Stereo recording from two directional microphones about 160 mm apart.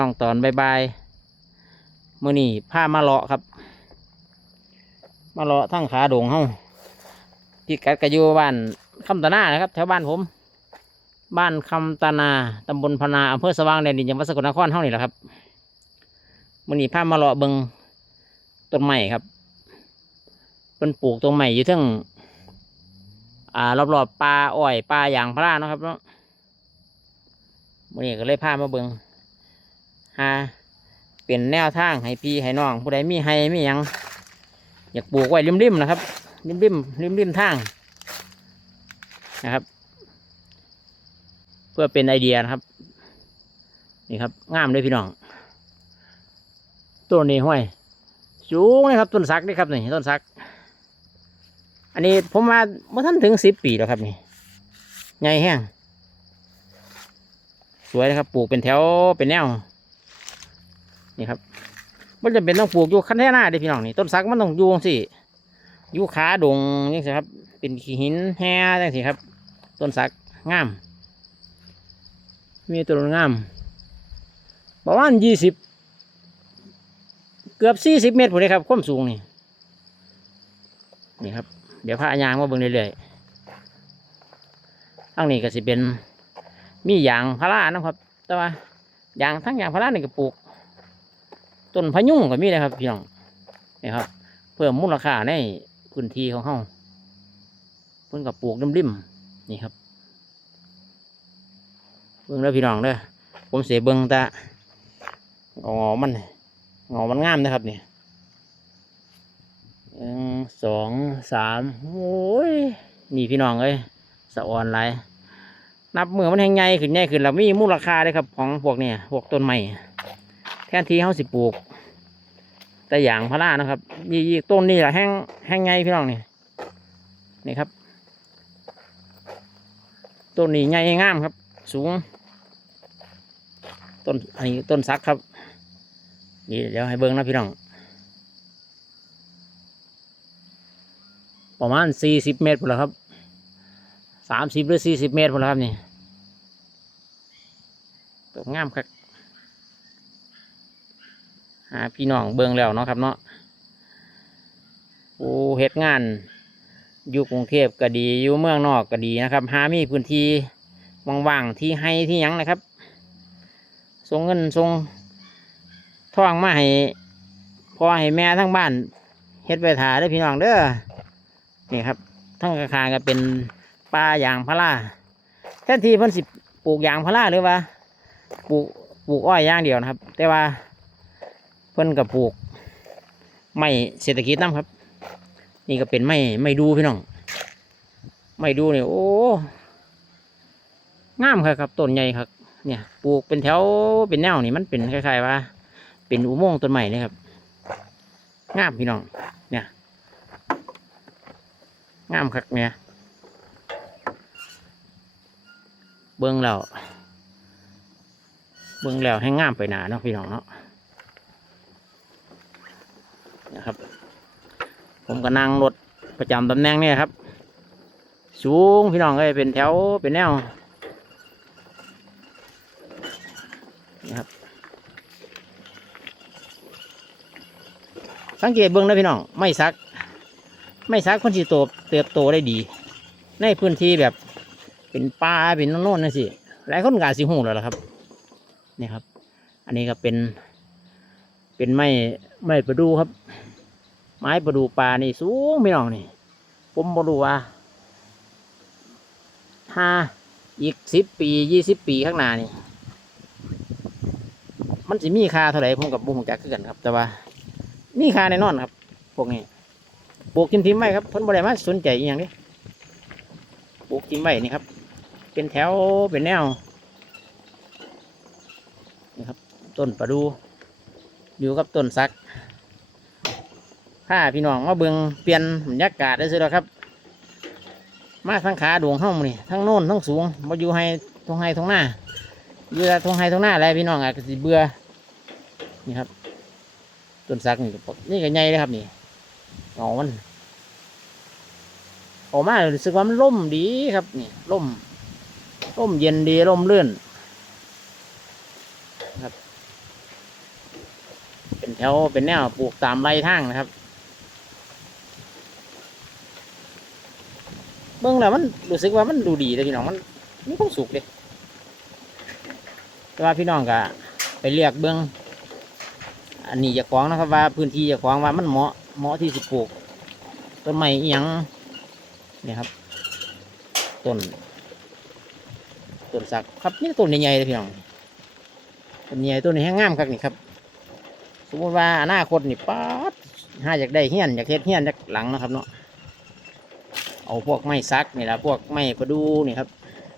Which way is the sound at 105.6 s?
10° left (ahead or behind).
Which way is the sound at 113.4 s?
5° left (ahead or behind).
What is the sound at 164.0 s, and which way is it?
Speech, 5° left (ahead or behind).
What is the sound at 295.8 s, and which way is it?
Speech, 10° right (ahead or behind).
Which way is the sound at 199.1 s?
10° right (ahead or behind).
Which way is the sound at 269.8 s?
Centre (ahead or behind).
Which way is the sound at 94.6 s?
Centre (ahead or behind).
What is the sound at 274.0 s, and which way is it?
Speech, 10° right (ahead or behind).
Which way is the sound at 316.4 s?
Centre (ahead or behind).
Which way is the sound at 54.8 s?
35° left (ahead or behind).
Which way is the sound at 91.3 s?
Centre (ahead or behind).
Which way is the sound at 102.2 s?
5° left (ahead or behind).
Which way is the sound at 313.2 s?
10° right (ahead or behind).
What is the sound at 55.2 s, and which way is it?
Speech, 10° left (ahead or behind).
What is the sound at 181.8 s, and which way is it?
Speech, 15° left (ahead or behind).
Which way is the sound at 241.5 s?
Centre (ahead or behind).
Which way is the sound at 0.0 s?
Centre (ahead or behind).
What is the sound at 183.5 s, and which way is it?
Speech, 10° left (ahead or behind).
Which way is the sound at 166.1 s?
5° left (ahead or behind).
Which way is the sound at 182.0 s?
10° left (ahead or behind).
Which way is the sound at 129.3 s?
5° left (ahead or behind).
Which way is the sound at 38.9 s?
15° right (ahead or behind).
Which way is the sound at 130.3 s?
5° left (ahead or behind).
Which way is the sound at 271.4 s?
Centre (ahead or behind).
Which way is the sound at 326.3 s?
5° right (ahead or behind).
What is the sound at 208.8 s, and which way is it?
Speech, centre (ahead or behind).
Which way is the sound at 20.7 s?
Centre (ahead or behind).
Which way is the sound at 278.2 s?
10° right (ahead or behind).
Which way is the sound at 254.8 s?
5° right (ahead or behind).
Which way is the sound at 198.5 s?
10° left (ahead or behind).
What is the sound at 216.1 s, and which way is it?
Speech, 10° left (ahead or behind).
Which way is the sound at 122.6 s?
5° left (ahead or behind).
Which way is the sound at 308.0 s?
5° right (ahead or behind).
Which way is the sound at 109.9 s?
10° left (ahead or behind).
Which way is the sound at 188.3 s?
5° left (ahead or behind).